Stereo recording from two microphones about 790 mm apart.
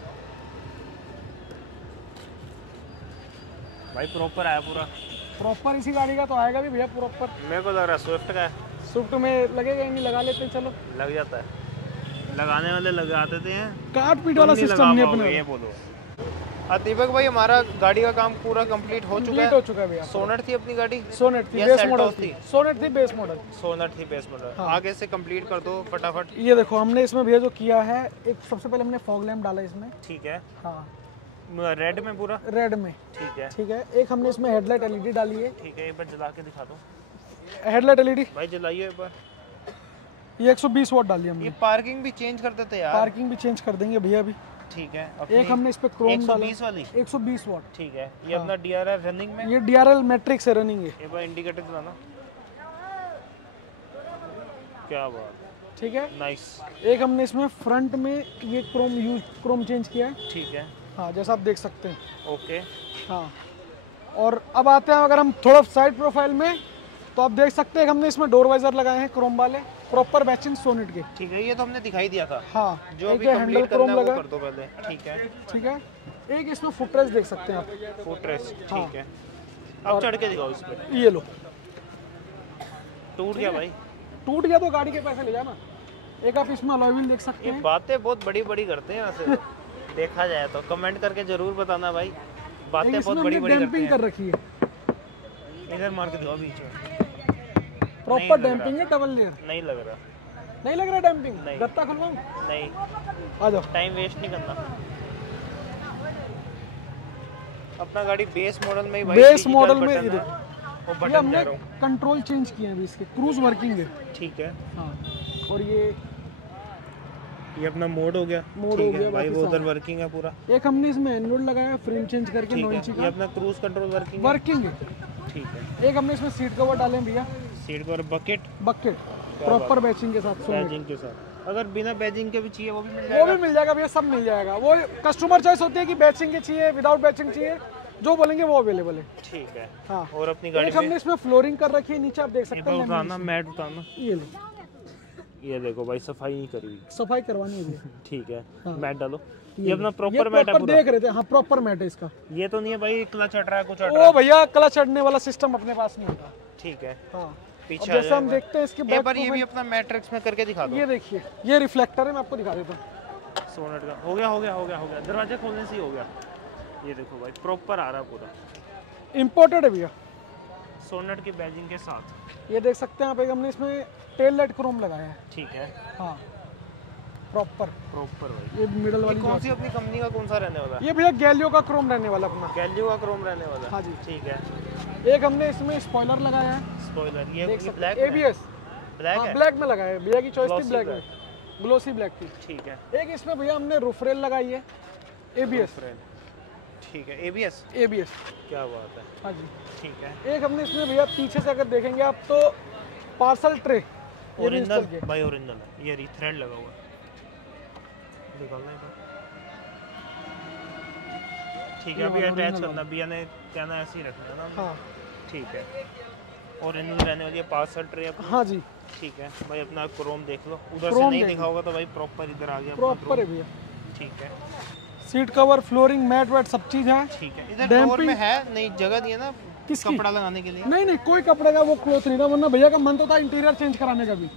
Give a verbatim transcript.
भाई प्रॉपर आया पूरा, प्रॉपर इसी गाड़ी का तो आएगा भी भैया प्रॉपर। मेरे को लग रहा है स्विफ्ट का है। स्विफ्ट में लगेगा ही नहीं, लगा लेते हैं चलो। लग जाता है, लगाने वाले लगा देते हैं, काट पीट वाला सिस्टम नहीं अपने। ये बोलो दीपक भाई, हमारा गाड़ी का काम पूरा कंप्लीट हो चुका है। हो चुका है भैया। सोनेट थी अपनी गाड़ी? सोनेट थी, बेस मॉडल थी। सोनेट थी बेस मॉडल। सोनेट थी बेस मॉडल। हाँ। आगे से कंप्लीट कर दो फटाफट। ये देखो हमने इसमें भैया जो किया है, एक सबसे पहले हमने फॉग लैंप डाला इसमें। ठीक है। हाँ रेड में, पूरा रेड में। ठीक है ठीक है। एक हमने इसमें हेडलाइट एलईडी डाली है। ठीक है, एक बार जला के दिखा दो हेडलाइट एलईडी। भाई जलाइए एक बार। ये एक सौ बीस वाट डाली हमने। ये पार्किंग भी चेंज कर देते यार। पार्किंग भी चेंज कर देंगे भैया अभी। ठीक है। एक हमने इस पे क्रोम डाला एक सौ बीस वाली, एक सौ बीस वाट। ठीक है। ये हाँ। अपना डीआरएल रनिंग में, ये डीआरएल मैट्रिक्स है रनिंग है। एक बार इंडिकेटर चलाना। क्या बात। ठीक है नाइस। एक हमने इसमें फ्रंट में ये क्रोम यूज क्रोम चेंज किया है। ठीक है। हाँ जैसा आप देख सकते हैं। ओके। हाँ और अब आते हैं अगर हम थोड़ा साइड प्रोफाइल में, तो आप देख सकते हैं हमने इसमें डोर वाइजर लगाए हैं क्रोम वाले, प्रॉपर मैचिंग सोनेट के। ठीक है, ये तो हमने दिखाई दिया था। हाँ जो अभी हैंडल क्रोम लगा कर दो पहले। ठीक है ठीक है। एक इसमें फुटरेस्ट देख सकते हैं आप। फुटरेस्ट ठीक है। अब चढ़ के दिखाओ इस पे। ये लो टूट गया भाई। टूट गया तो गाड़ी के पैसे ले जाना। एक आप इसमें अलॉय व्हील देख सकते हैं। ये बातें बहुत बड़ी बड़ी करते हैं यहाँ से देखा जाए तो। कमेंट करके जरूर बताना भाई, बातें बहुत बड़ी बड़ी करते हैं। कर रखी है इधर मार के दिखाओ बीच में। प्रॉपर डैम्पिंग है, डबल लेयर। नहीं लग रहा, नहीं लग रहा डैम्पिंग। गत्ता खुलवाऊं? नहीं आ जाओ, टाइम वेस्ट नहीं करना। अपना गाड़ी बेस मॉडल में ही भाई, बेस मॉडल में इधर वो बटन हमने कंट्रोल चेंज किए हैं अभी इसके। क्रूज वर्किंग है। ठीक है। हां और ये ये अपना मोड हो गया। मोड हो गया भाई, वो उधर वर्किंग है पूरा। एक हमने इसमें एनोड लगाया, फ्रेम चेंज करके नौ इंच का। ये अपना क्रूज कंट्रोल वर्किंग वर्किंग है। ठीक है। एक हमने इसमें सीट कवर डाले हैं भैया। Seat cover bucket bucket proper batching के साथ, बैचिंग के साथ। अगर बिना बैचिंग के भी चाहिए वो भी मिल जाएगा। वो भी मिल जाएगा भैया, सब मिल जाएगा। वो कस्टमर चॉइस होती है कि बैचिंग के चाहिए, विदाउट बैचिंग चाहिए, जो बोलेंगे वो अवेलेबल है। ठीक है। हाँ और अपनी गाड़ी हमने इसमें फ्लोरिंग कर रखी है नीचे, आप देख सकते हैं। उठाना मैट उठाना। ये लो, ये देखो भाई सफाई नहीं करी, सफाई करवानी है। ठीक है। हाँ। मैट डालो। ये अपना प्रॉपर मैट है पूरा। देख रहे थे। हाँ प्रॉपर मैट है इसका। ये तो नहीं है भाई क्लच हट रहा है कुछ हट रहा है। ओ भैया क्लच हटने वाला सिस्टम अपने पास नहीं होता। ठीक है। हाँ पीछे जैसे हम देखते हैं इसके बैक पर, ये भी अपना मैट्रिक्स में करके दिखा दो। ये देखिए ये रिफ्लेक्टर है, मैं आपको दिखा देता हूँ। सोनेट का हो गया हो गया हो गया हो गया दरवाजा खोलने से ही हो गया। ये देखो भाई प्रॉपर आ रहा है पूरा, इंपोर्टेड है भैया, सोनेट की बैजिंग के साथ। ये देख सकते हैं आप। एक हमने इसमें टेल लाइट क्रोम लगाया है। ठीक है। हाँ प्रॉपर प्रॉपर भाई। ये मिडल वाली कौन सी अपनी कंपनी का कौन सा रहने वाला है? ये भैया गैलियो का क्रोम रहने वाला अपना। गैलियो का क्रोम रहने वाला। हाँ जी ठीक है। एक हमने इसमें स्पॉइलर लगाया है। स्पॉइलर ये ब्लैक एबीएस ब्लैक है। ब्लैक में लगाया है, भैया की चॉइस थी ब्लैक में, ग्लोसी ब्लैक थी। ठीक है। एक इसमें भैया हमने रूफ रेल लगाई है एबीएस। ठीक है। एबीएस एबीएस क्या बात है। हाँ जी ठीक है। एक हमने इसमें भैया पीछे से अगर देखेंगे आप तो पार्सल ट्रे ओरिजिनल भाई, ओरिजिनल है। ये थ्रेड लगा हुआ है, निकालना है। ठीक है। अभी अटैच करना, भैया ने कहना ऐसे ही रखना ना। हाँ ठीक है। ओरिजिनल रहने वाली है पार्सल ट्रे अपनी। हाँ जी ठीक है भाई। अपना क्रोम देख लो, उधर से नहीं दिखा होगा तो भाई प्रॉपर इधर आ गया, प्रॉपर है भैया। ठीक है। Seat cover, flooring, mat VAT सब चीज है। ठीक है। इधर डोर में है नहीं जगह दी है ना कपड़ा लगाने के लिए? नहीं नहीं कोई कपड़े का वो क्लॉथ नहीं था, वरना भैया का मन तो था इंटीरियर चेंज कराने का भी।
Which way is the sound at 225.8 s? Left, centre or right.
Left.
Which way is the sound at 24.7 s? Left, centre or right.
Right.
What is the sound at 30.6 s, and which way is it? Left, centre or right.
Speech, left.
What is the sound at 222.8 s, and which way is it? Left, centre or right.
Speech, centre.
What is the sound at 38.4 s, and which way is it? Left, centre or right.
Speech, right.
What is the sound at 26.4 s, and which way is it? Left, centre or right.
Speech, left.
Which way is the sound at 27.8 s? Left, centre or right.
Left.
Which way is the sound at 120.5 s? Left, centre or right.
Centre.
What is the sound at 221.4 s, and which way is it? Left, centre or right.
Speech, right.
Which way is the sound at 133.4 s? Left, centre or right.
Left.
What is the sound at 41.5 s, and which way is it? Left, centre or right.
Speech, right.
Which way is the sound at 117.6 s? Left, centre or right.
Centre.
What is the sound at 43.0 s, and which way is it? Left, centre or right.
Speech, left.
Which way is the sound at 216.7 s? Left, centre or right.
Right.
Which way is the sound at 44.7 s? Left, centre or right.
Right.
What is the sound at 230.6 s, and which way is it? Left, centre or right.
A man's voice, centre.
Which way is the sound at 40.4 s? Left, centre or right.
Left.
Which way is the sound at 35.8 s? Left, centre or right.
Right.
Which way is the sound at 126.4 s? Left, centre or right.
Left.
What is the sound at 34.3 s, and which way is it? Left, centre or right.
Speech, left.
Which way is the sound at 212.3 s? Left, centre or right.
Centre.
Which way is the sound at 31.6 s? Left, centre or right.
Right.